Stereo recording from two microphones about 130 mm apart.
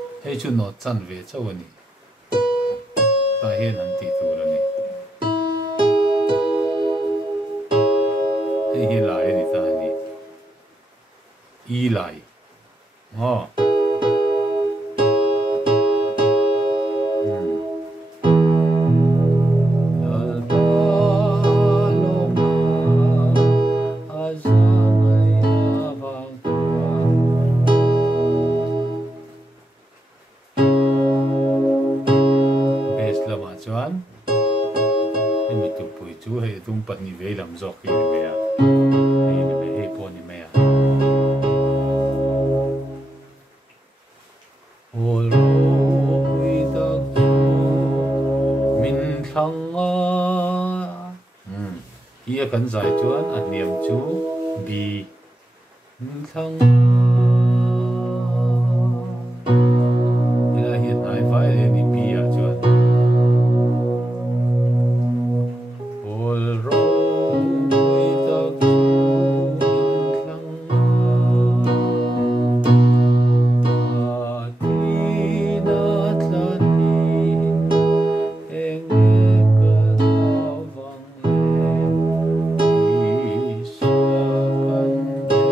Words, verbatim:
hay chú nó chăn về cho anh ta hiện anh tí tu rồi nè hay hiện lại đi ta nè y lại ha chuan em bị tụt bụi chú hay tung bật như vậy làm giọt cái gì à hay là hay pon như vậy à hồ lô quy tắc mình thăng à hier cần giải chuan anh niệm chú bi mình thăng đây là hiện tại phải là đi bi à chuan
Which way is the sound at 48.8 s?
10° left (ahead or behind).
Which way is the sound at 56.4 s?
5° left (ahead or behind).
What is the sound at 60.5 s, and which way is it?
Music, 10° left (ahead or behind).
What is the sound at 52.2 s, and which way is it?
Speech, 10° left (ahead or behind).